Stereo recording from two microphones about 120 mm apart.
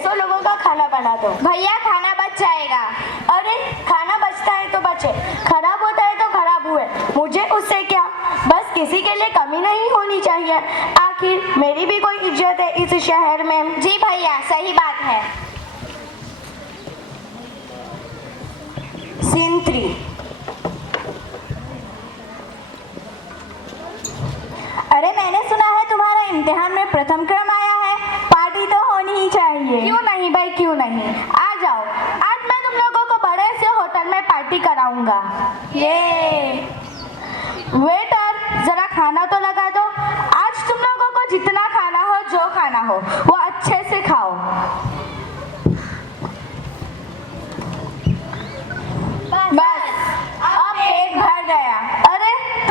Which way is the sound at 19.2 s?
35° left (ahead or behind).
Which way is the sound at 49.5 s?
40° left (ahead or behind).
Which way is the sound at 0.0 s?
35° left (ahead or behind).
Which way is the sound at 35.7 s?
40° left (ahead or behind).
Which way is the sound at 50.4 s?
40° left (ahead or behind).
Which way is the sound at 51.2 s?
40° left (ahead or behind).